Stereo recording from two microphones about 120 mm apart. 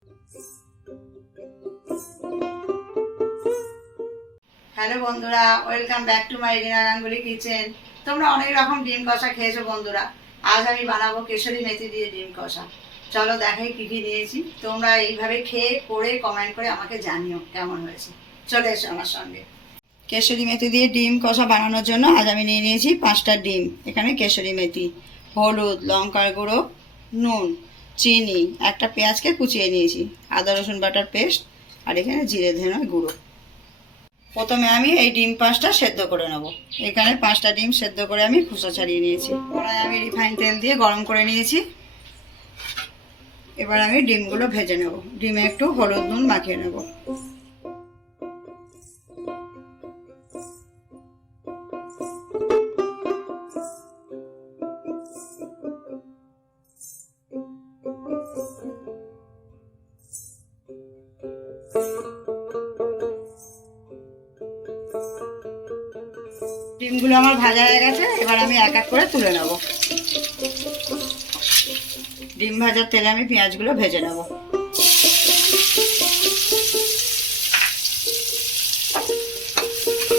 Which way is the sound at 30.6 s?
90° left.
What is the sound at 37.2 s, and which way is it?
Speech, 90° left.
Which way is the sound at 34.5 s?
75° left (ahead or behind).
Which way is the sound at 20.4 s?
90° left.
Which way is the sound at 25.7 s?
90° left.